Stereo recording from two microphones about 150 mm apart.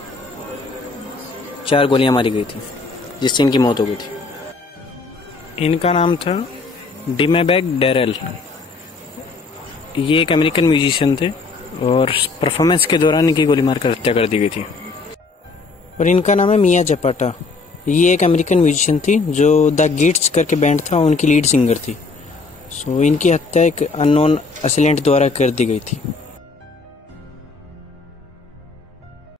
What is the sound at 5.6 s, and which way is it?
Speech, 40° left (ahead or behind).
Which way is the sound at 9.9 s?
35° left (ahead or behind).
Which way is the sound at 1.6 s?
35° left (ahead or behind).